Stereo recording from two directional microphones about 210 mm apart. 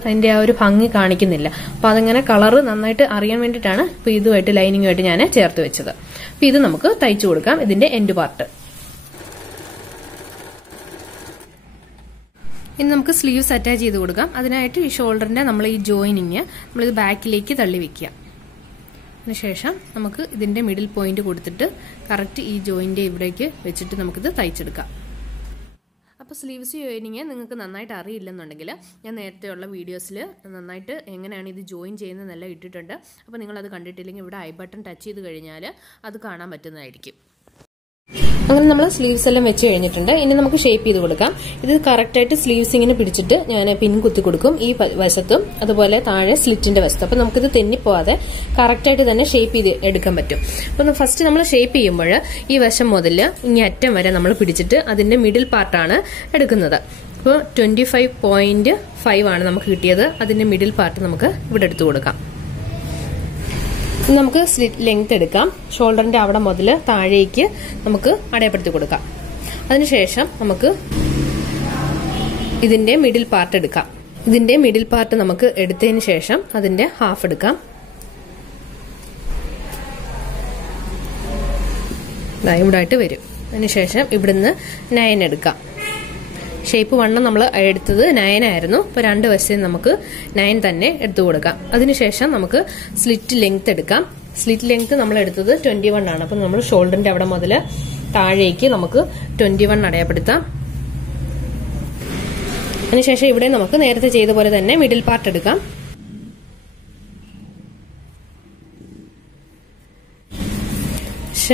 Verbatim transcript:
അതിന്റെ ആ ഒരു ഭംഗി കാണിക്കുന്നില്ല. അപ്പൊ അതങ്ങനെ കളറ് നന്നായിട്ട് അറിയാൻ വേണ്ടിയിട്ടാണ് ഇപ്പൊ ഇതുമായിട്ട് ലൈനിങ്ങുമായിട്ട് ഞാൻ ചേർത്ത് വെച്ചത്. അപ്പൊ ഇത് നമുക്ക് തയ്ച്ചു കൊടുക്കാം, ഇതിന്റെ എൻഡ് പാർട്ട്. ഇനി നമുക്ക് സ്ലീവ്സ് അറ്റാച്ച് ചെയ്ത് കൊടുക്കാം. അതിനായിട്ട് ഈ ഷോൾഡറിന്റെ നമ്മൾ ഈ ജോയിനിങ് നമ്മളിത് ബാക്കിലേക്ക് തള്ളി വെക്കുക. അതിനുശേഷം നമുക്ക് ഇതിന്റെ മിഡിൽ പോയിന്റ് കൊടുത്തിട്ട് കറക്റ്റ് ഈ ജോയിന്റെ ഇവിടേക്ക് വെച്ചിട്ട് നമുക്കിത് തയ്ച്ചെടുക്കാം. അപ്പോൾ സ്ലീവ്സ് ജോയിനിങ് നിങ്ങൾക്ക് നന്നായിട്ട് അറിയില്ലെന്നുണ്ടെങ്കിൽ ഞാൻ നേരത്തെയുള്ള വീഡിയോസിൽ നന്നായിട്ട് എങ്ങനെയാണ് ഇത് ജോയിൻ ചെയ്യുന്നതെന്നെല്ലാം ഇട്ടിട്ടുണ്ട്. അപ്പോൾ നിങ്ങളത് കണ്ടിട്ടില്ലെങ്കിൽ ഇവിടെ ഐ ബട്ടൺ ടച്ച് ചെയ്ത് കഴിഞ്ഞാൽ അത് കാണാൻ പറ്റുന്നതായിരിക്കും. അങ്ങനെ നമ്മൾ സ്ലീവ്സ് എല്ലാം വെച്ച് കഴിഞ്ഞിട്ടുണ്ട്. ഇനി നമുക്ക് ഷേപ്പ് ചെയ്ത് കൊടുക്കാം. ഇത് കറക്റ്റായിട്ട് സ്ലീവ്സ് ഇങ്ങനെ പിടിച്ചിട്ട് ഞാൻ പിൻ കുത്തി കൊടുക്കും ഈ വശത്തും അതുപോലെ താഴെ സ്ലിറ്റിന്റെ വശത്തും. അപ്പൊ നമുക്കിത് തെന്നിപ്പോവാതെ കറക്റ്റായിട്ട് തന്നെ ഷേപ്പ് ചെയ്ത് എടുക്കാൻ പറ്റും. അപ്പൊ ഫസ്റ്റ് നമ്മൾ ഷേപ്പ് ചെയ്യുമ്പോൾ ഈ വശം മുതൽ ഇനി അറ്റം വരെ നമ്മൾ പിടിച്ചിട്ട് അതിന്റെ മിഡിൽ പാർട്ടാണ് എടുക്കുന്നത്. അപ്പോൾ ട്വന്റി ഫൈവ് പോയിന്റ് ഫൈവ് ആണ് നമുക്ക് കിട്ടിയത്. അതിന്റെ മിഡിൽ പാർട്ട് നമുക്ക് ഇവിടെ എടുത്തു കൊടുക്കാം. നമുക്ക് സ്ലിറ്റ് ലെങ്ത് എടുക്കാം. ഷോൾഡറിന്റെ അവിടെ മുതൽ താഴേക്ക് നമുക്ക് അടയാളപ്പെടുത്തി കൊടുക്കാം. അതിനുശേഷം നമുക്ക് ഇതിന്റെ മിഡിൽ പാർട്ട് എടുക്കാം. ഇതിന്റെ മിഡിൽ പാർട്ട് നമുക്ക് എടുത്തതിന് ശേഷം അതിന്റെ ഹാഫ് എടുക്കാം. ഇവിടെ ആയിട്ട് വരും. അതിനുശേഷം ഇവിടുന്ന് നയൻ എടുക്കാം. ഷേപ്പ് വണ്ണം നമ്മൾ എടുത്തത് നയൻ ആയിരുന്നു. അപ്പോൾ രണ്ട് വശവും നമുക്ക് നയൻ തന്നെ എടുത്തു കൊടുക്കാം. അതിനുശേഷം നമുക്ക് സ്ലിറ്റ് ലെങ്ത് എടുക്കാം. സ്ലിറ്റ് ലെങ്ത് നമ്മൾ എടുത്തത് ട്വന്റി വൺ ആണ്. അപ്പം നമ്മൾ ഷോൾഡറിന്റെ അവിടെ മുതൽ താഴേക്ക് നമുക്ക് ട്വന്റി വൺ അടയാളപ്പെടുത്താം. അതിനുശേഷം ഇവിടെ നമുക്ക് നേരത്തെ ചെയ്ത പോലെ തന്നെ മിഡിൽ പാർട്ട് എടുക്കാം.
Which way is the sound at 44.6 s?
25° left (ahead or behind).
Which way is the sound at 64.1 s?
30° left (ahead or behind).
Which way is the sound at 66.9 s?
35° left (ahead or behind).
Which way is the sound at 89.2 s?
45° left (ahead or behind).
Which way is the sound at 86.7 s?
40° left (ahead or behind).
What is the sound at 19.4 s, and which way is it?
A woman's voice, 50° left (ahead or behind).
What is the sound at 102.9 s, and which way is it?
A woman's voice, 35° left (ahead or behind).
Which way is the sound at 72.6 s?
45° left (ahead or behind).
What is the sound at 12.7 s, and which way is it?
A woman's voice, 50° left (ahead or behind).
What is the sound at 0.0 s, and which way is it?
A woman's voice, 5° left (ahead or behind).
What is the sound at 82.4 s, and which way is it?
Speech, 45° left (ahead or behind).